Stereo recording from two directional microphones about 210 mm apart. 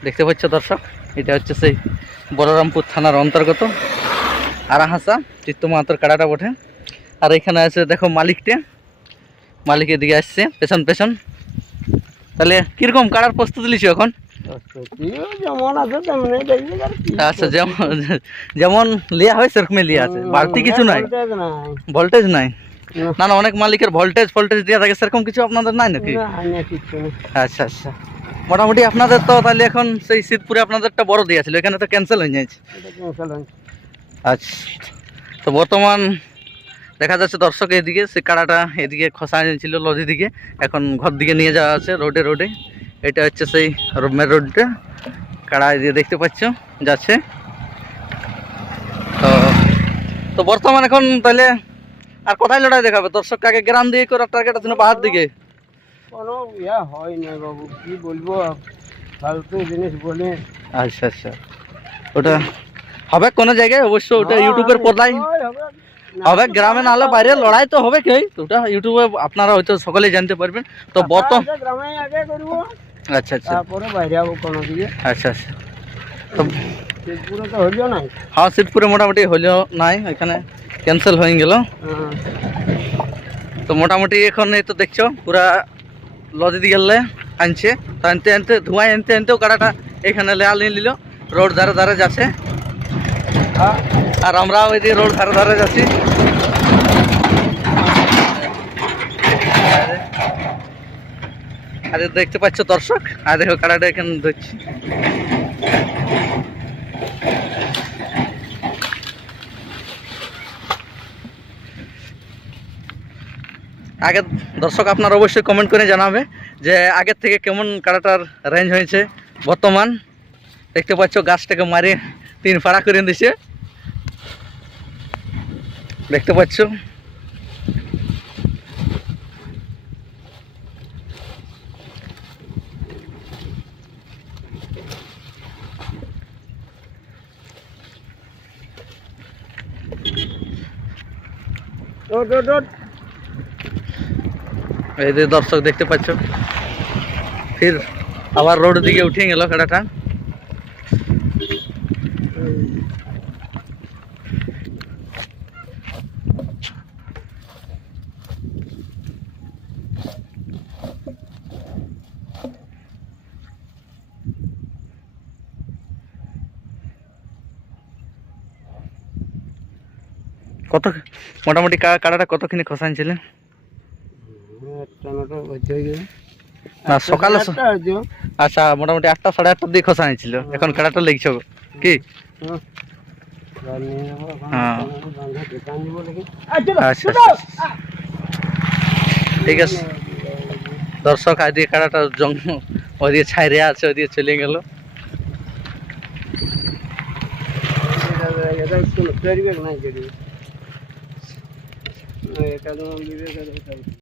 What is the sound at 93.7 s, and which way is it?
Speech, 50° right (ahead or behind).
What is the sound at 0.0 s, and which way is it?
Speech, centre (ahead or behind).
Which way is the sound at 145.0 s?
5° left (ahead or behind).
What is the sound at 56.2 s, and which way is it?
Speech, 5° right (ahead or behind).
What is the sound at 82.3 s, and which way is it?
Speech, 40° right (ahead or behind).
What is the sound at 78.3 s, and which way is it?
Speech, 5° left (ahead or behind).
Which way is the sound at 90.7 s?
5° left (ahead or behind).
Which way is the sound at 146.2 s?
20° left (ahead or behind).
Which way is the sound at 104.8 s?
60° left (ahead or behind).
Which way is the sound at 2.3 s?
Centre (ahead or behind).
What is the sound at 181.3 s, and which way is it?
Speech, 5° left (ahead or behind).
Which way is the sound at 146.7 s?
40° left (ahead or behind).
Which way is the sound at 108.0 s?
60° left (ahead or behind).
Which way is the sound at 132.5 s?
20° left (ahead or behind).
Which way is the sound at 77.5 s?
10° right (ahead or behind).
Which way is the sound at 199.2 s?
30° right (ahead or behind).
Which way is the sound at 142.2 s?
Centre (ahead or behind).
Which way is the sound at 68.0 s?
25° left (ahead or behind).